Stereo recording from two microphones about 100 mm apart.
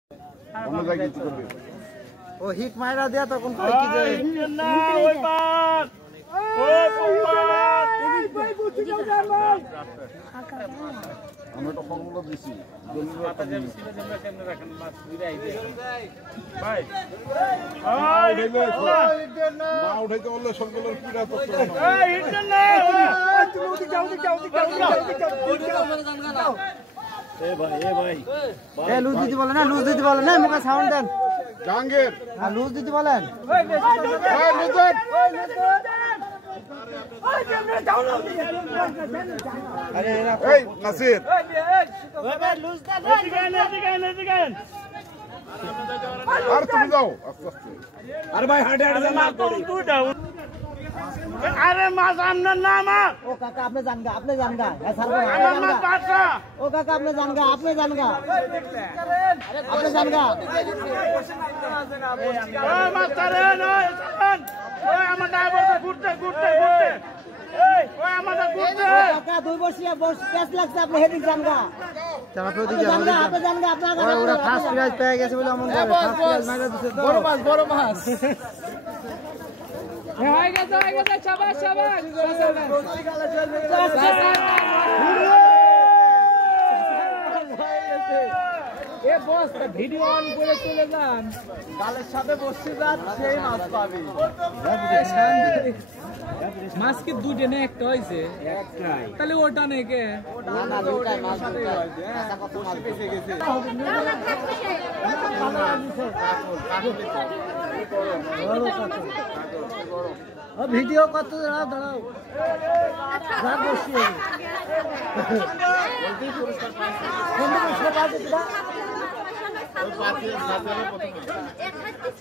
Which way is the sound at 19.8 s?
70° left (ahead or behind).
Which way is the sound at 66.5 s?
15° right (ahead or behind).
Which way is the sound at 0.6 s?
15° left (ahead or behind).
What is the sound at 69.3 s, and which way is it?
A man's voice, 90° left.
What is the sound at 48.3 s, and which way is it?
Speech, 70° left (ahead or behind).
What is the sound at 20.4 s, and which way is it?
Speech, 90° left.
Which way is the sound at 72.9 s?
75° left (ahead or behind).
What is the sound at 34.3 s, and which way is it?
Speech, 45° left (ahead or behind).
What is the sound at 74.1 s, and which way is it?
Speech, 50° left (ahead or behind).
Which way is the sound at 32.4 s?
40° right (ahead or behind).